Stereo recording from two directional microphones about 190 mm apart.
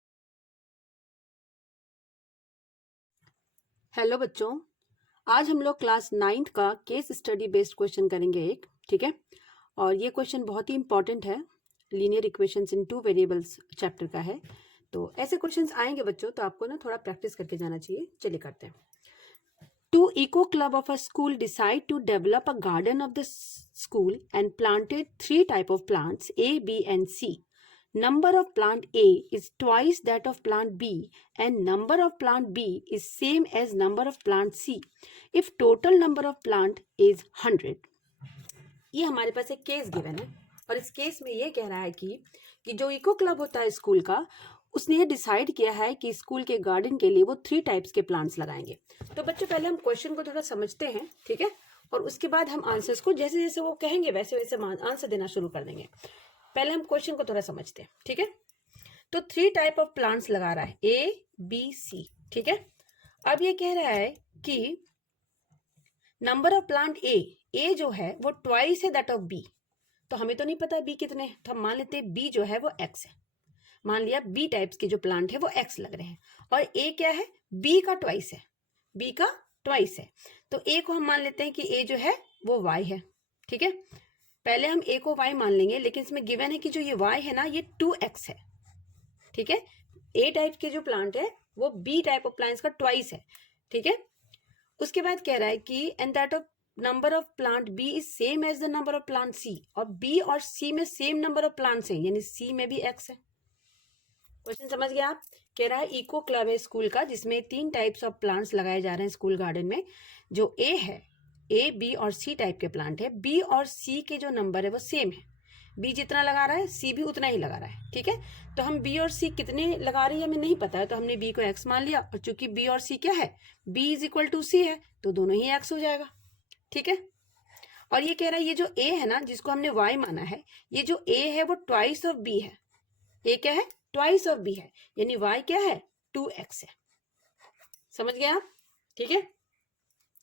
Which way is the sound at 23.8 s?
35° left (ahead or behind).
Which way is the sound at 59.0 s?
45° left (ahead or behind).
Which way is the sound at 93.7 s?
40° left (ahead or behind).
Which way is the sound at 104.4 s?
25° left (ahead or behind).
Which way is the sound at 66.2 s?
45° left (ahead or behind).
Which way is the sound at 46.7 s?
25° left (ahead or behind).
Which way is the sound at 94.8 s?
40° left (ahead or behind).